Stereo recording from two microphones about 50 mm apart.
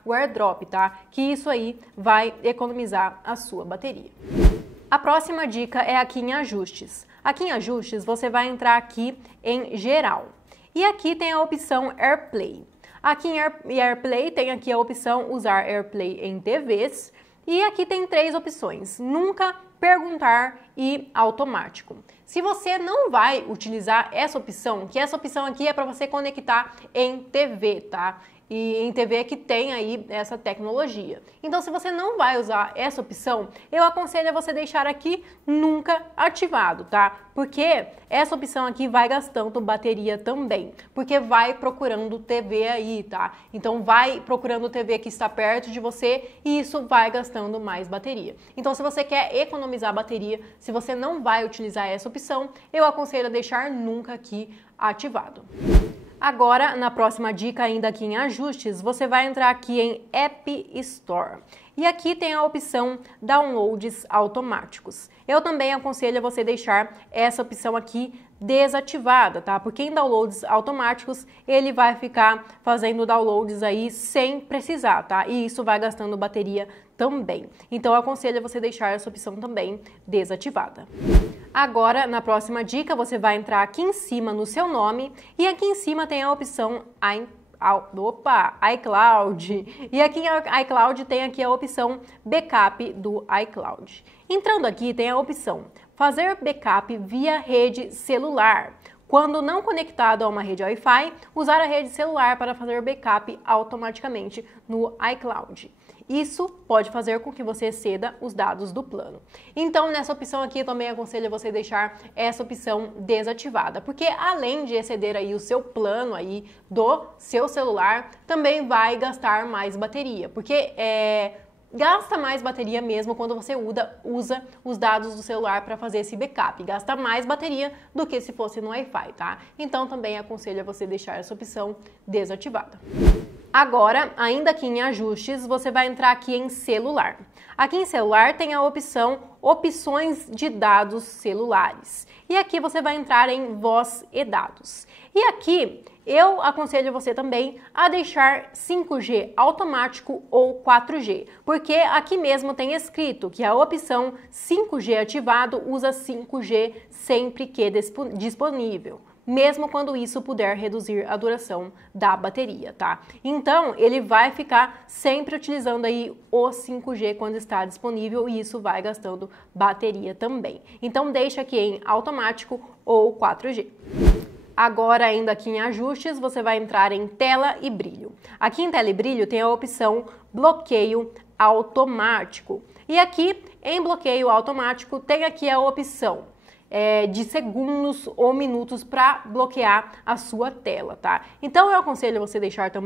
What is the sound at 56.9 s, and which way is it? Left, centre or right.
A woman's voice, right.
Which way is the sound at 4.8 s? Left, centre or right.
Right.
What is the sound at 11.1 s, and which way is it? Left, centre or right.
A woman's voice, right.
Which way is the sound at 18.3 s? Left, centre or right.
Centre.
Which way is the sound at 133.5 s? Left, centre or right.
Right.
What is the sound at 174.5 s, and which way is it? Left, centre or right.
Speech, right.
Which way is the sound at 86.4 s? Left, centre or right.
Centre.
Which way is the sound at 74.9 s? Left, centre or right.
Right.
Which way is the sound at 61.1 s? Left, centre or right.
Right.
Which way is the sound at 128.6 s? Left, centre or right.
Right.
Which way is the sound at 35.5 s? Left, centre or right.
Centre.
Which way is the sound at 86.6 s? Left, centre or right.
Right.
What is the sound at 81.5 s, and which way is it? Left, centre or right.
A woman's voice, right.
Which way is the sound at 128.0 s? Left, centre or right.
Right.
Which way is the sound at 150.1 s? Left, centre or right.
Right.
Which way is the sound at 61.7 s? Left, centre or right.
Centre.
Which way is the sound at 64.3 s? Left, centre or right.
Right.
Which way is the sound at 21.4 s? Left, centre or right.
Right.